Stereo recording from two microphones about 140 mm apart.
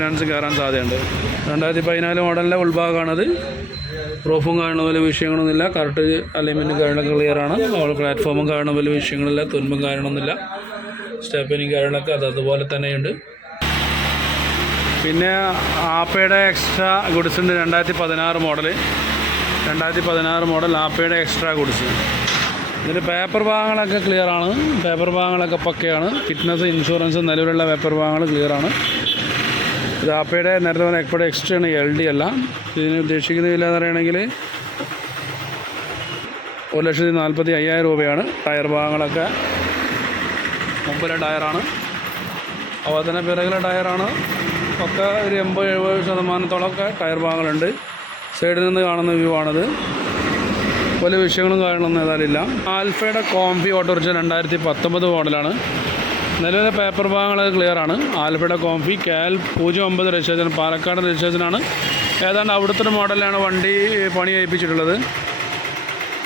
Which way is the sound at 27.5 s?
25° left (ahead or behind).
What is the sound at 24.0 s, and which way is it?
Speech, 35° left (ahead or behind).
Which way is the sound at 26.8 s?
55° left (ahead or behind).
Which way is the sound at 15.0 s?
20° left (ahead or behind).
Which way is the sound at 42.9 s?
10° left (ahead or behind).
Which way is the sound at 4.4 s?
Centre (ahead or behind).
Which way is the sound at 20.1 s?
35° left (ahead or behind).